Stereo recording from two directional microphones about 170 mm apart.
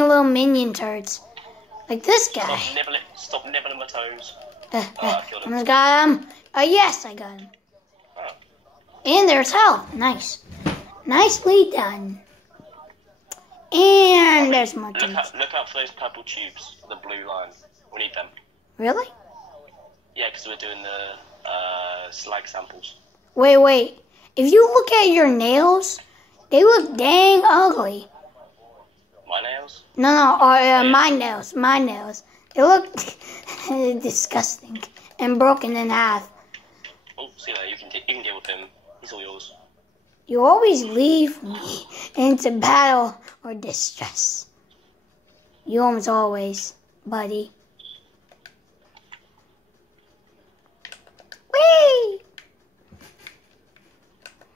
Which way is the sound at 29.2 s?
30° right (ahead or behind).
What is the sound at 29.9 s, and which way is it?
A child's voice, 15° left (ahead or behind).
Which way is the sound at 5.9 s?
15° left (ahead or behind).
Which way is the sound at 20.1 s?
30° right (ahead or behind).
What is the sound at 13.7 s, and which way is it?
Speech, 20° left (ahead or behind).